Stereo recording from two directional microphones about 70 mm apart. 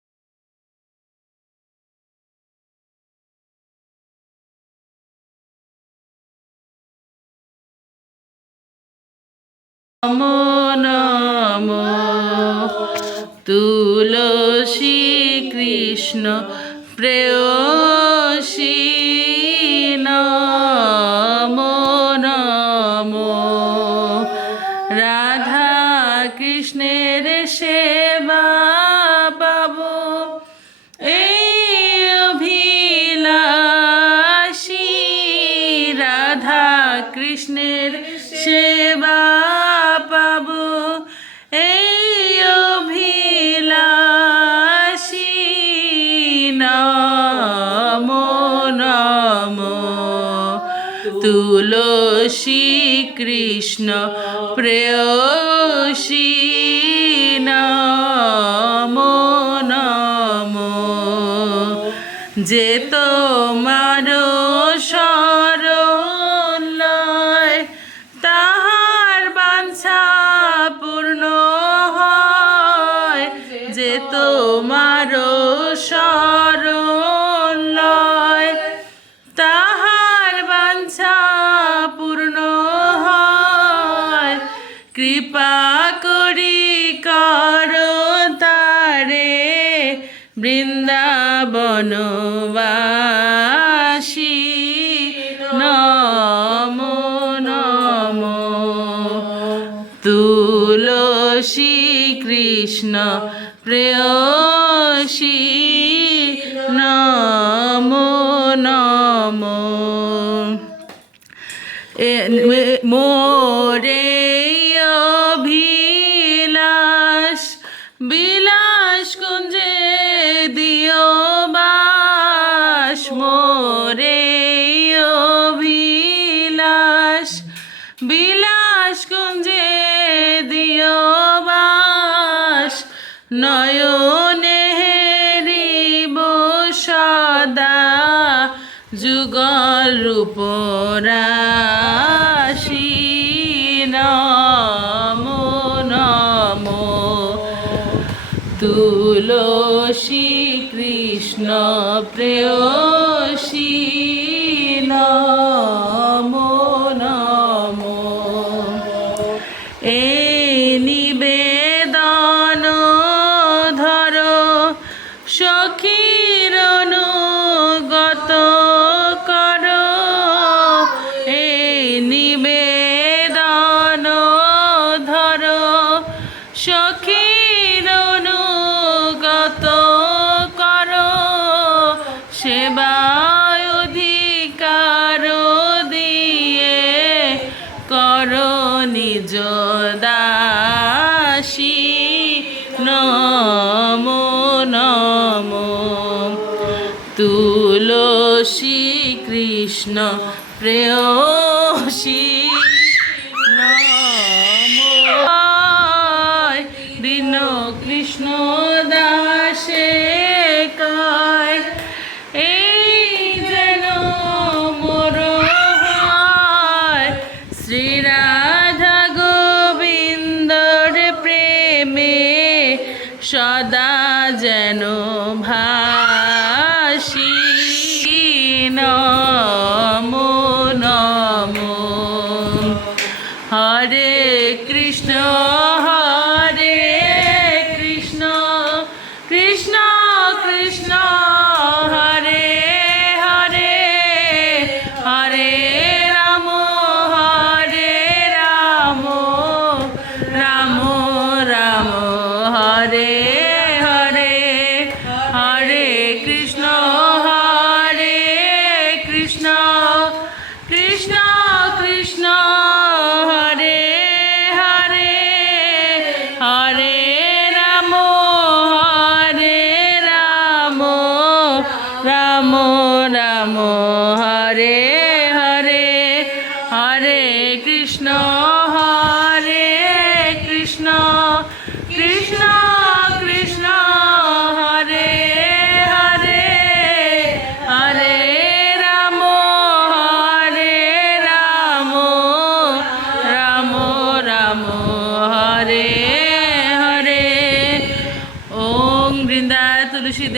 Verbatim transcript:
নমো নমো তুলসী কৃষ্ণ প্রেয়সী নমো নমো রাধা কৃষ্ণের সেবা পাবো এই অভিলাষী রাধা কৃষ্ণের সেবা পাবো এই অভিলাষী নমো নমো তুলসী কৃষ্ণ প্রেয়সী নমো নমো যে তোমার শরণ লয় তাহার বাঞ্ছা পূর্ণ হয় যে তোমার শরণ লয় তাহার বাঞ্ছা পূর্ণ হয় কৃপা করি করো তারে বৃন্দাবনবাসী নমো নমো তুলসী কৃষ্ণ প্রেয়সী নমো নমো মোরে অভিলাষ বিলাস কুঞ্জে দিও বাস মোরে অভিলাষ বিলাস কুঞ্জে দিও বাস নয়নে হেরিব সদা যুগল রূপরাশি নমো নমো তুলসী কৃষ্ণ প্রেয়সী নমো নমো এই নিবেদন সখীর অনুগত কর এই নিবেদন ধর সখীর অনুগত কর সেবায় অধিকার দিয়ে কর নিজ দাসী নমো নমো তুলসী কৃষ্ণ প্রেয়সী নমো দীন কৃষ্ণ দাসে কয় এই যেন মোর হয় শ্রীরাধা গোবিন্দর প্রেমে সদা যেন ভাসি নমো নমো হরে কৃষ্ণ হরে কৃষ্ণ কৃষ্ণ কৃষ্ণ হরে হরে হরে রাম হরে রাম রাম রাম হরে হরে হরে কৃষ্ণ হরে কৃষ্ণ কৃষ্ণ কৃষ্ণ হরে হরে হরে রাম হরে রাম রাম রাম হরে হরে হরে কৃষ্ণ হরে কৃষ্ণ কৃষ্ণ কৃষ্ণ হরে হরে হরে রাম হরে রাম রাম রাম হরে হরে ওম বৃন্দায় তুলসী।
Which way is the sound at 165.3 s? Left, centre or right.
Left.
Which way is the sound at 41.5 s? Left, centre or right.
Left.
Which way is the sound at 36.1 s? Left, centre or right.
Centre.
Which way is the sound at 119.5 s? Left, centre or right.
Left.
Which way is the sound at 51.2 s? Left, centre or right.
Centre.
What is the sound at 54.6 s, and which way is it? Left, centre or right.
Music, centre.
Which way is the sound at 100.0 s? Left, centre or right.
Left.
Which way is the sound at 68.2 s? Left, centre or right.
Left.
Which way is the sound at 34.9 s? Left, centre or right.
Centre.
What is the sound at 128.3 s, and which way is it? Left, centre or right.
Female singing, left.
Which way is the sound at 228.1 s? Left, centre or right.
Left.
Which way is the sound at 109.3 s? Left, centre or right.
Left.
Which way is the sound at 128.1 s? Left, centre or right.
Left.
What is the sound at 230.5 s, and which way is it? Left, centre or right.
Chant, left.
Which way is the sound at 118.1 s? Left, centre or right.
Left.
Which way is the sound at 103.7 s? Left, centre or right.
Left.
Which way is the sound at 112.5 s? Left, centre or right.
Left.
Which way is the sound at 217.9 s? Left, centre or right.
Left.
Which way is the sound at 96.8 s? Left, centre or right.
Centre.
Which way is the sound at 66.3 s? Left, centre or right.
Left.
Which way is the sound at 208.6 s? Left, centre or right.
Left.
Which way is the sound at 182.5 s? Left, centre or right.
Centre.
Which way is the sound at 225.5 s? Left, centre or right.
Left.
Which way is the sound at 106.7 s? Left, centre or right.
Left.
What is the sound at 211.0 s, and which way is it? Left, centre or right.
Music, left.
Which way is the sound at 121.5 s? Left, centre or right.
Left.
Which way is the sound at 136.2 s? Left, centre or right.
Left.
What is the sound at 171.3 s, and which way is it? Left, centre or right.
Music, left.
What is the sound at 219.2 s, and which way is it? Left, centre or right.
Music, left.